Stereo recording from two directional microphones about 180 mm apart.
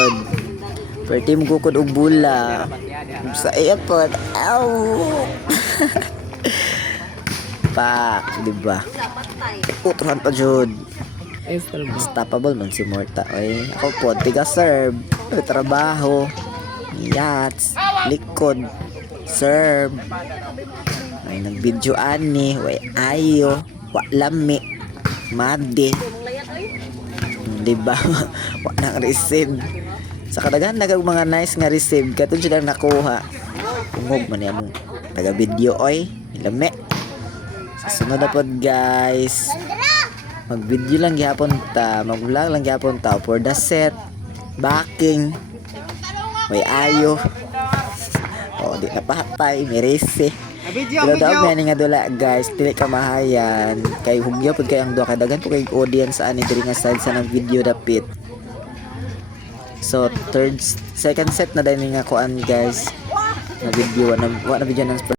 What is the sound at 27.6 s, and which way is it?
Speech, 25° left (ahead or behind).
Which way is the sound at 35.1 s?
30° left (ahead or behind).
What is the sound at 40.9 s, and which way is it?
Speech, 25° left (ahead or behind).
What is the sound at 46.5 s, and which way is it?
Speech, 30° left (ahead or behind).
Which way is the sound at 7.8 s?
25° left (ahead or behind).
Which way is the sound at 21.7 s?
25° left (ahead or behind).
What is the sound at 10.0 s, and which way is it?
Speech, 20° left (ahead or behind).